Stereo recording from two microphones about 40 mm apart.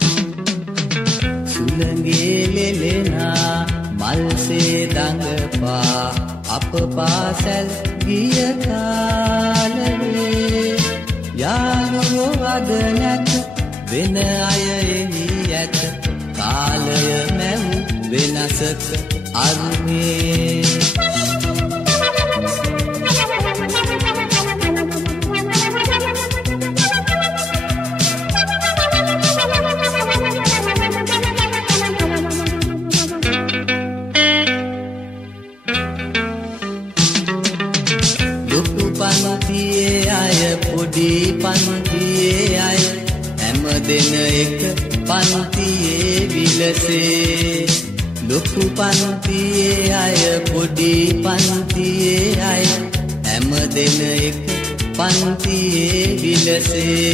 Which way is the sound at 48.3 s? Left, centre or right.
Centre.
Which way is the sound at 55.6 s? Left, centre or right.
Right.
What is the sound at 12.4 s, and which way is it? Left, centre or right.
Music, right.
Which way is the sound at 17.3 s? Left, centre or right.
Right.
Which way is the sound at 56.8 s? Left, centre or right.
Centre.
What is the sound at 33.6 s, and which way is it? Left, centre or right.
Music, right.